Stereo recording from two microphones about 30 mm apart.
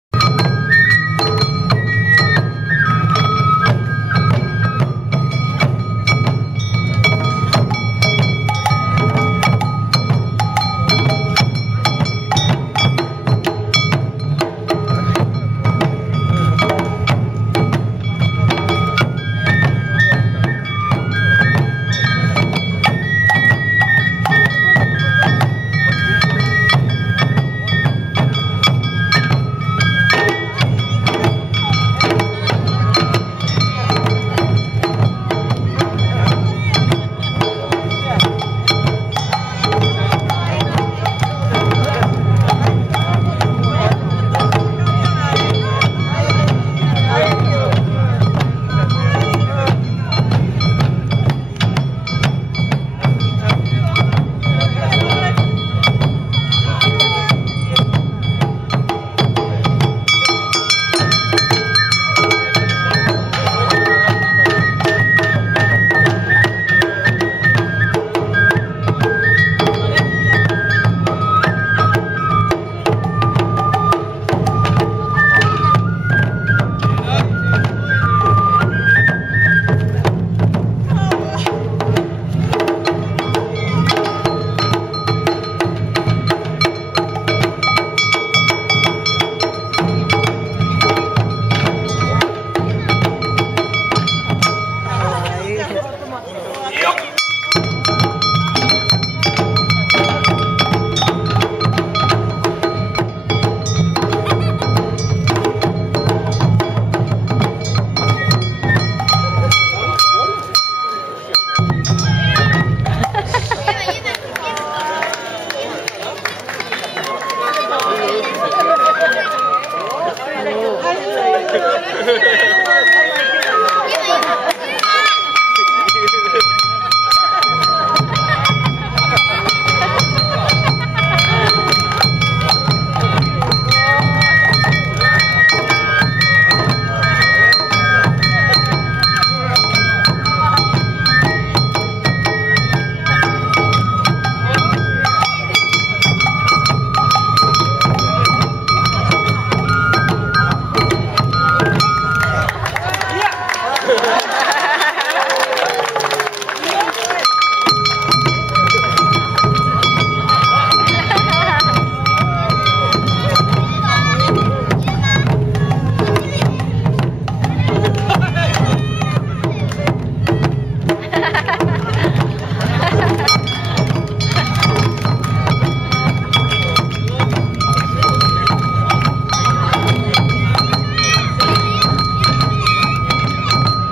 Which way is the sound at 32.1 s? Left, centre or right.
Centre.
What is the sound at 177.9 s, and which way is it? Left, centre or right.
Clink, centre.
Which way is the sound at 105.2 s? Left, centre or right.
Right.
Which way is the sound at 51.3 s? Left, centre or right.
Centre.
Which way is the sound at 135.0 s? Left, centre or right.
Centre.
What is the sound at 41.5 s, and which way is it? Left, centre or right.
Music, centre.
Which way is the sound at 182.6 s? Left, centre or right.
Centre.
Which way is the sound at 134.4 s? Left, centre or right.
Right.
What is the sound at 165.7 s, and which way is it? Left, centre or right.
Music, centre.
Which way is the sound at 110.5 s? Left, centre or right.
Right.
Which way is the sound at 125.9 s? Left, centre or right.
Centre.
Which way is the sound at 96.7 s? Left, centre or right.
Centre.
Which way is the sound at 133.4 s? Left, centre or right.
Centre.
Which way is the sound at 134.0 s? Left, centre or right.
Centre.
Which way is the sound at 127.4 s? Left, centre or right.
Right.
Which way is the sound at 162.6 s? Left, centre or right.
Centre.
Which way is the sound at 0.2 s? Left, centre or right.
Centre.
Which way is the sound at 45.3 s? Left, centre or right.
Centre.